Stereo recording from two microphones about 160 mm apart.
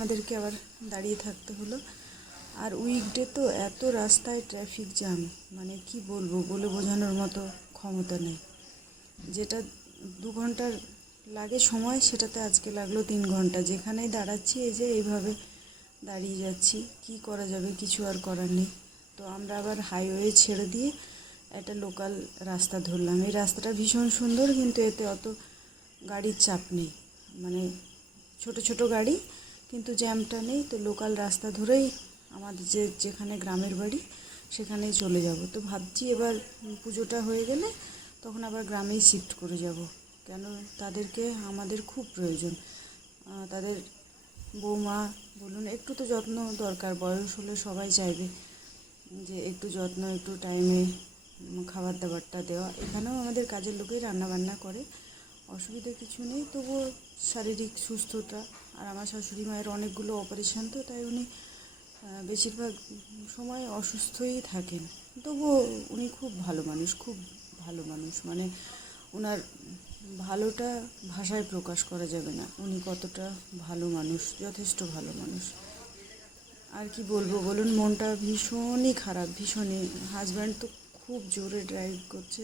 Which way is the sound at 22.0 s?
20° right (ahead or behind).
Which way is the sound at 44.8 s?
15° right (ahead or behind).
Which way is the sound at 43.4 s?
25° right (ahead or behind).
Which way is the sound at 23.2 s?
30° right (ahead or behind).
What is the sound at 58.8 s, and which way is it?
Speech, 20° right (ahead or behind).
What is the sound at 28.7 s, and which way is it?
Speech, 20° right (ahead or behind).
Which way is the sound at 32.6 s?
25° right (ahead or behind).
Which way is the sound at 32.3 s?
10° right (ahead or behind).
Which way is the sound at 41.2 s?
20° right (ahead or behind).